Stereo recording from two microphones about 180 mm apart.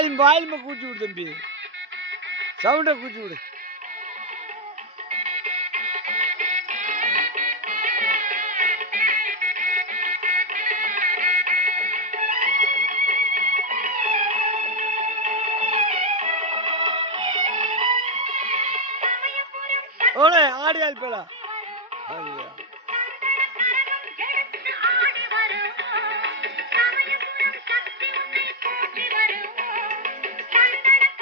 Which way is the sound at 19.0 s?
45° right (ahead or behind).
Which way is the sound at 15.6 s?
35° right (ahead or behind).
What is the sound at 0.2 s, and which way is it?
Speech, 35° right (ahead or behind).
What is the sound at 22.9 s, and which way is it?
Music, 40° right (ahead or behind).